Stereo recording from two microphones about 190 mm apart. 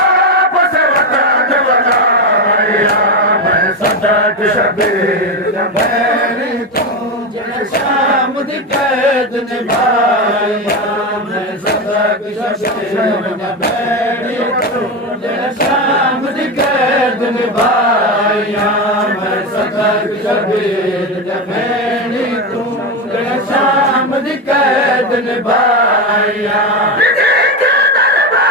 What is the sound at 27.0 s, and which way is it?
Snicker, 60° right (ahead or behind).